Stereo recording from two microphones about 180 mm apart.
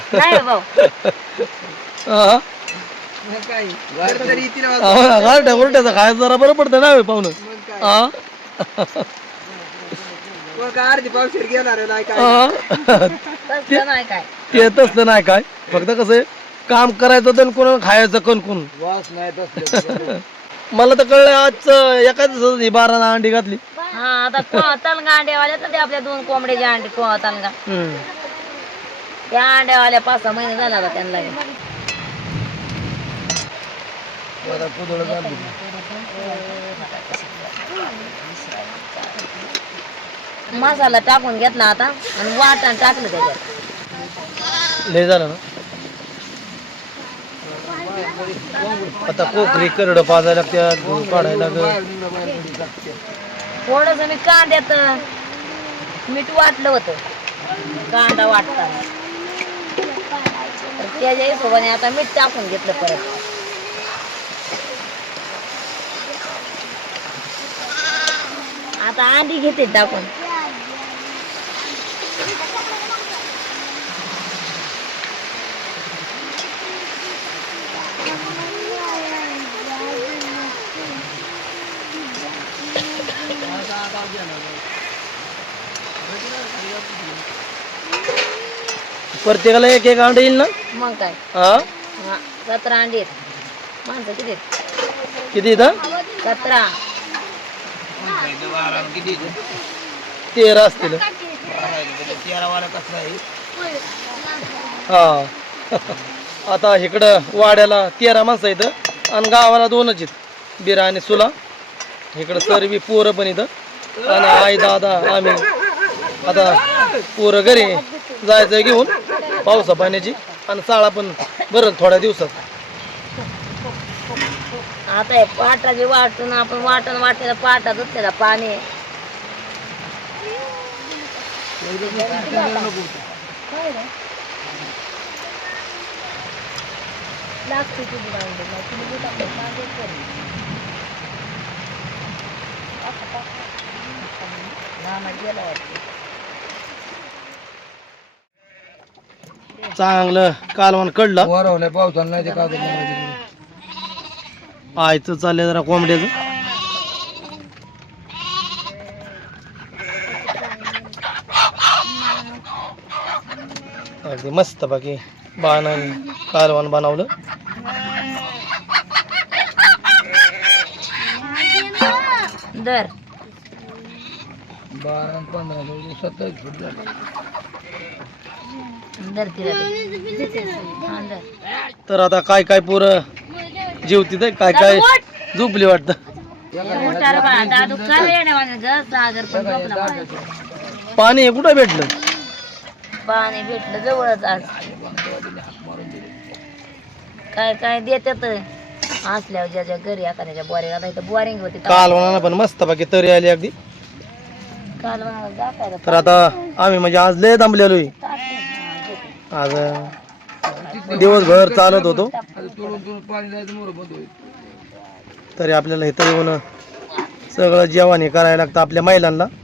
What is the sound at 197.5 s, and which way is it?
Speech, centre (ahead or behind).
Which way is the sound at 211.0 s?
15° left (ahead or behind).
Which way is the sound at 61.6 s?
25° right (ahead or behind).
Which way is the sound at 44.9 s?
Centre (ahead or behind).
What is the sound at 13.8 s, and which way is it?
A man's voice, 5° right (ahead or behind).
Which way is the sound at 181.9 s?
Centre (ahead or behind).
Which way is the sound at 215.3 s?
15° left (ahead or behind).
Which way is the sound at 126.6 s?
Centre (ahead or behind).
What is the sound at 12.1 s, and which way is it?
Speech, 10° left (ahead or behind).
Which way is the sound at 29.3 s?
20° right (ahead or behind).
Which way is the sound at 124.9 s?
35° right (ahead or behind).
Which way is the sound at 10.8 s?
75° right (ahead or behind).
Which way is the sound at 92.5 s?
30° right (ahead or behind).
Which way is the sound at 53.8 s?
25° right (ahead or behind).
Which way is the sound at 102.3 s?
50° left (ahead or behind).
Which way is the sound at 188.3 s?
70° left (ahead or behind).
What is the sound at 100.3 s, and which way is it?
Speech, centre (ahead or behind).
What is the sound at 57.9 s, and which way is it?
Speech, 35° right (ahead or behind).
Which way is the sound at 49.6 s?
5° left (ahead or behind).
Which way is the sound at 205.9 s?
10° left (ahead or behind).